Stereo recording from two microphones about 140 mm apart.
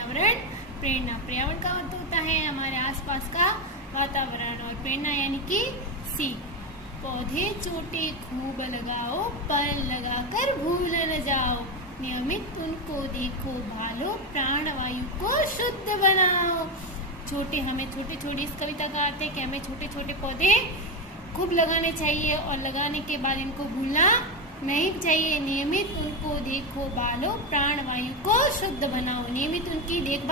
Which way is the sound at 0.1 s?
55° left (ahead or behind).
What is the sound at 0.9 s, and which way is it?
A woman's voice, 55° left (ahead or behind).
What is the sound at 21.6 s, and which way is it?
A woman's voice, 65° left (ahead or behind).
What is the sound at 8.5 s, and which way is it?
A woman's voice, 65° left (ahead or behind).